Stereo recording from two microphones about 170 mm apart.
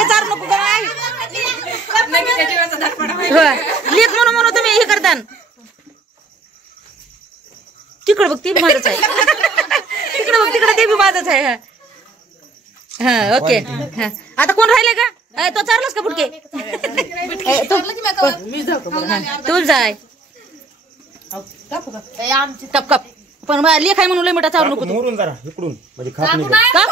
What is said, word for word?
चार नको लेख म्हणून म्हणून तुम्ही हे करता तिकडे बघ ती बी माझंच आहे तिकडे बघ तिकडे ते बी माझंच आहे हा ओके हा आता कोण राहिले का तो चारलाच का फुटके तू जाय टपकप पण लेख आहे म्हणून लय मोठा चारू नको इकडून म्हणजे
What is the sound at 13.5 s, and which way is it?
Speech, centre (ahead or behind).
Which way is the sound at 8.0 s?
Centre (ahead or behind).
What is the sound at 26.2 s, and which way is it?
A child's voice, 10° right (ahead or behind).